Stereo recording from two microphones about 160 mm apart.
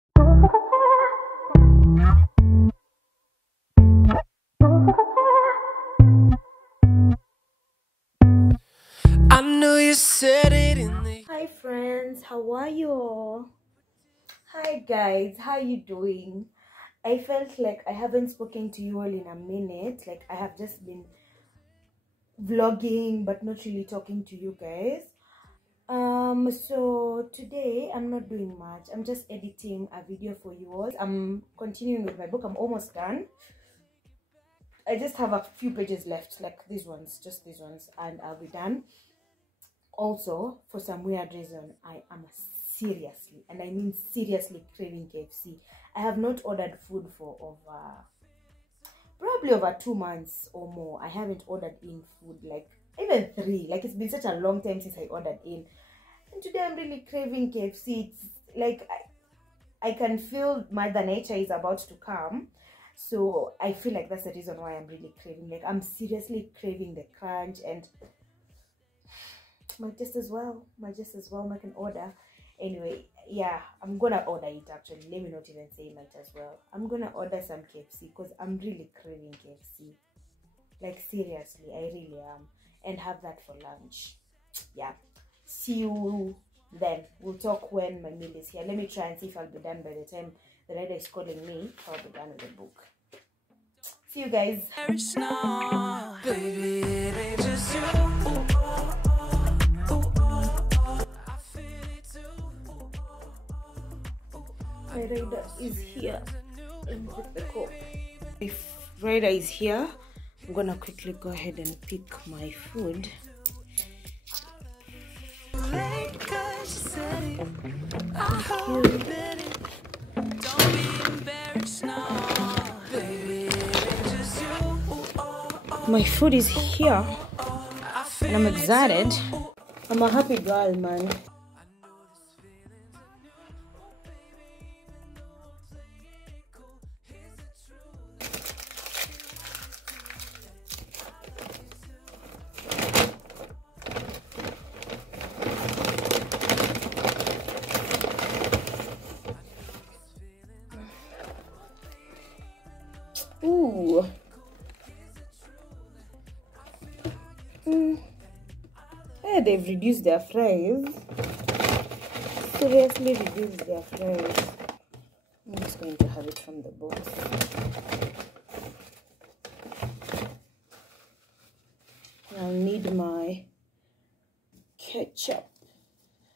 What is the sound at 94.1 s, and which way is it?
Speech, 20° right (ahead or behind).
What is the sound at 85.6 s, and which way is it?
Speech, 20° right (ahead or behind).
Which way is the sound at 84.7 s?
20° right (ahead or behind).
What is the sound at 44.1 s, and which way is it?
A woman's voice, 20° right (ahead or behind).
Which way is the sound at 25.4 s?
20° right (ahead or behind).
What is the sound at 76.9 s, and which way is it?
Speech, 20° right (ahead or behind).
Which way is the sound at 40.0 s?
20° right (ahead or behind).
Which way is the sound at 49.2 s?
20° right (ahead or behind).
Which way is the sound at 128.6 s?
25° right (ahead or behind).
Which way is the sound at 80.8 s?
20° right (ahead or behind).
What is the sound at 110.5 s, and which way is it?
Speech, centre (ahead or behind).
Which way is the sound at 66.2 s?
20° right (ahead or behind).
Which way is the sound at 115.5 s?
Centre (ahead or behind).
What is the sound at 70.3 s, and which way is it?
Speech, 20° right (ahead or behind).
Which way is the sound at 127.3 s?
Centre (ahead or behind).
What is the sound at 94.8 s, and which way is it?
Music, centre (ahead or behind).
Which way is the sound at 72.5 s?
15° right (ahead or behind).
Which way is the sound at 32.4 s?
15° right (ahead or behind).